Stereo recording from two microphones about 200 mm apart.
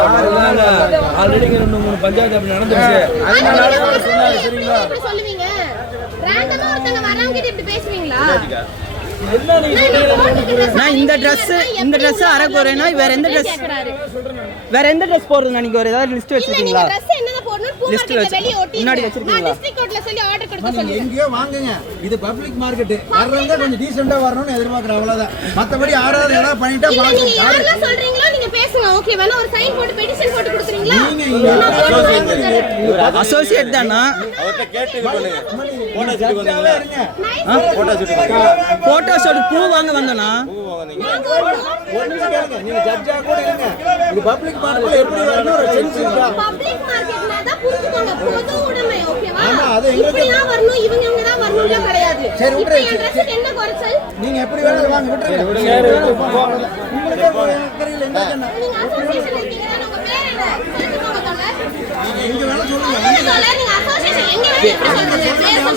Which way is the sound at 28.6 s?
25° right (ahead or behind).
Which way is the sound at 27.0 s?
20° right (ahead or behind).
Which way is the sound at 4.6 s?
25° right (ahead or behind).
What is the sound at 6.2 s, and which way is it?
Children playing, 25° right (ahead or behind).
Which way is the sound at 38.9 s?
60° right (ahead or behind).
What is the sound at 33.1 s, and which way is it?
Speech, 90° right.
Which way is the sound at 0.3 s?
30° right (ahead or behind).